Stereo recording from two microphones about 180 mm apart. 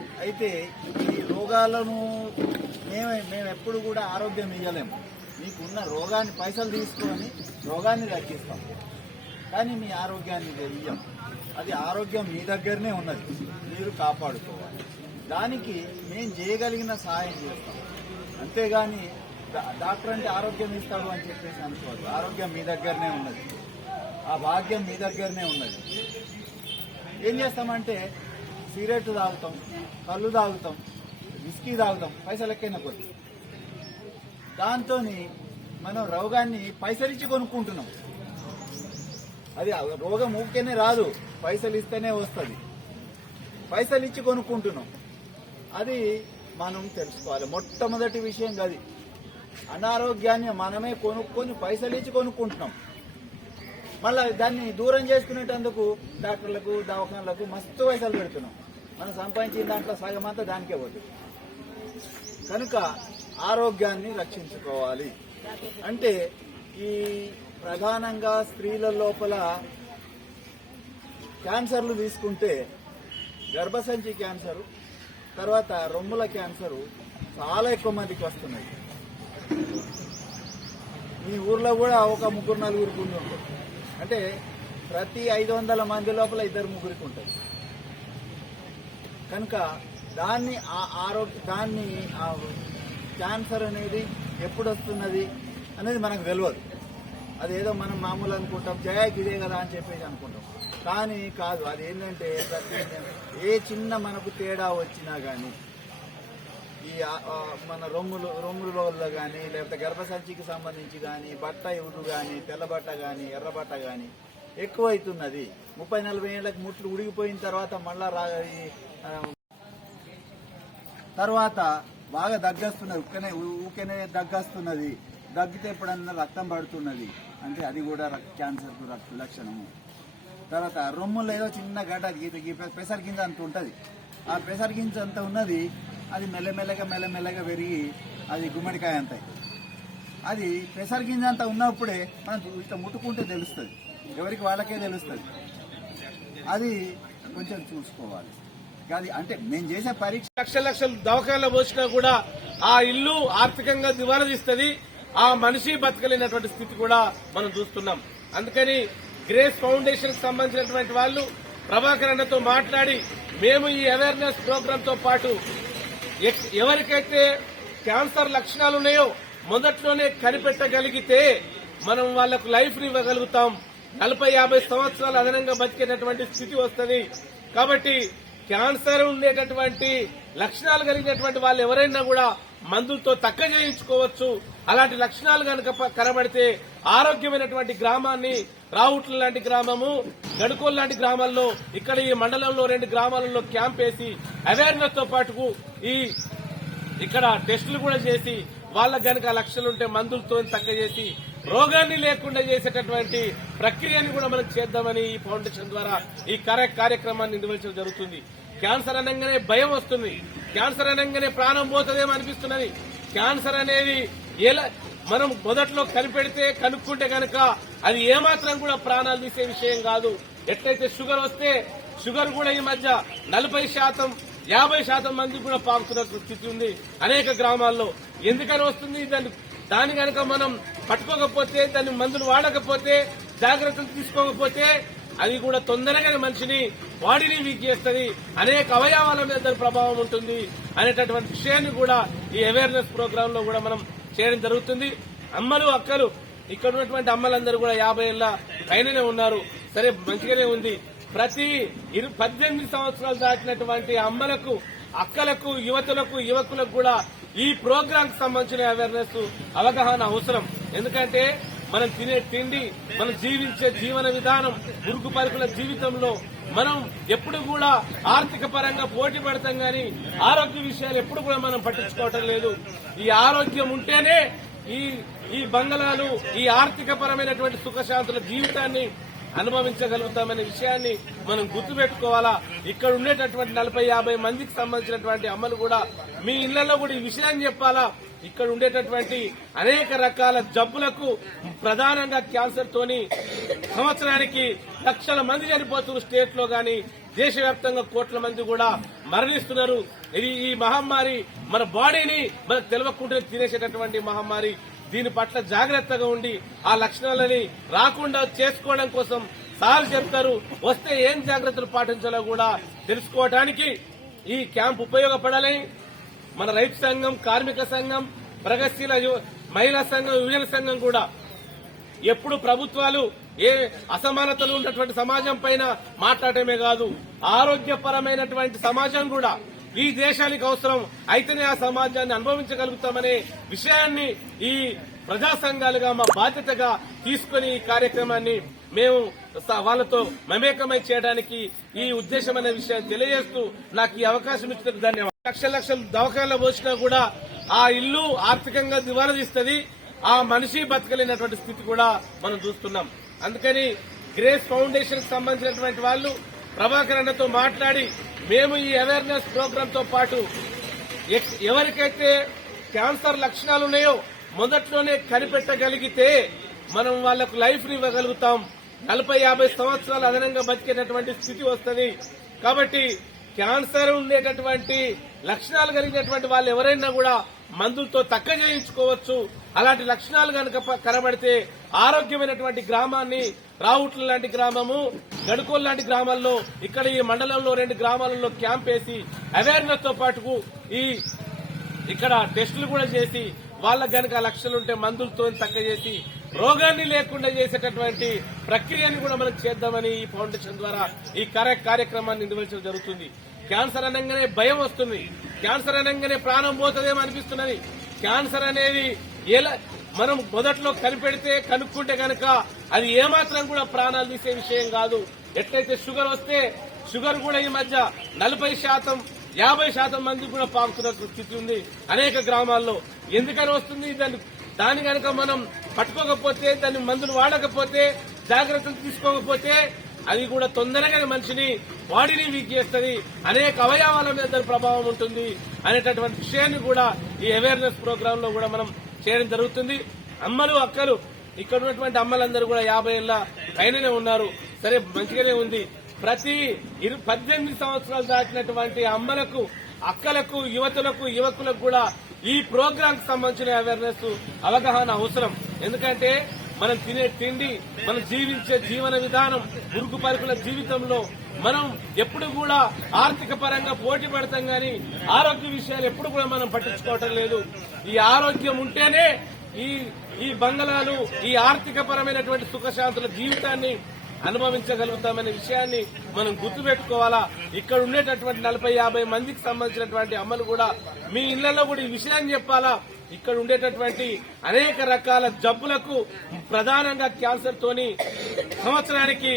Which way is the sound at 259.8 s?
30° left (ahead or behind).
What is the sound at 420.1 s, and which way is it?
A man's voice, 30° left (ahead or behind).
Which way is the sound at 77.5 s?
10° left (ahead or behind).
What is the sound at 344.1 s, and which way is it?
A man's voice, 30° left (ahead or behind).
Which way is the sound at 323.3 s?
30° left (ahead or behind).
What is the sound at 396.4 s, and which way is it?
A man's voice, 30° left (ahead or behind).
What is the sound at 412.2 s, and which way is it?
A man's voice, 30° left (ahead or behind).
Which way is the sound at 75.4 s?
10° left (ahead or behind).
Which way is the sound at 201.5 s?
30° left (ahead or behind).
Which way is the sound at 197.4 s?
30° left (ahead or behind).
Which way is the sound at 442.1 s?
30° left (ahead or behind).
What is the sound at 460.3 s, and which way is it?
A man's voice, 30° left (ahead or behind).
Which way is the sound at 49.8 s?
10° left (ahead or behind).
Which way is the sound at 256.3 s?
30° left (ahead or behind).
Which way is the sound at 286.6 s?
25° left (ahead or behind).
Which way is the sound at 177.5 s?
25° left (ahead or behind).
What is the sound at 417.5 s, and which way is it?
Speech, centre (ahead or behind).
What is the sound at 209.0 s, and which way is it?
A man's voice, 25° left (ahead or behind).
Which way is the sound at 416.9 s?
30° left (ahead or behind).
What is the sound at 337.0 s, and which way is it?
A man's voice, 30° left (ahead or behind).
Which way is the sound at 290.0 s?
30° left (ahead or behind).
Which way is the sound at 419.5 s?
30° left (ahead or behind).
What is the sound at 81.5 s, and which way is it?
Speech, 10° left (ahead or behind).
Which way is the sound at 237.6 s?
30° left (ahead or behind).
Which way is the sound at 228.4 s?
30° left (ahead or behind).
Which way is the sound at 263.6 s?
30° left (ahead or behind).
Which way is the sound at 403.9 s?
25° left (ahead or behind).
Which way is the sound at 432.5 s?
30° left (ahead or behind).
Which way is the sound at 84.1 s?
10° left (ahead or behind).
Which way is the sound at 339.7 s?
30° left (ahead or behind).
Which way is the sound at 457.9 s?
30° left (ahead or behind).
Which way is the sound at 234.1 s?
10° left (ahead or behind).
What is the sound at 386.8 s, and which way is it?
A man's voice, 30° left (ahead or behind).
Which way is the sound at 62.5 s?
10° left (ahead or behind).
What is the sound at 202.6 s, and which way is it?
Speech, 5° left (ahead or behind).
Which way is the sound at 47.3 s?
5° left (ahead or behind).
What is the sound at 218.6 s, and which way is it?
A man's voice, centre (ahead or behind).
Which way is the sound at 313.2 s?
30° left (ahead or behind).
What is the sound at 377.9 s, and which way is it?
A man's voice, 30° left (ahead or behind).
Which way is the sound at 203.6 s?
30° left (ahead or behind).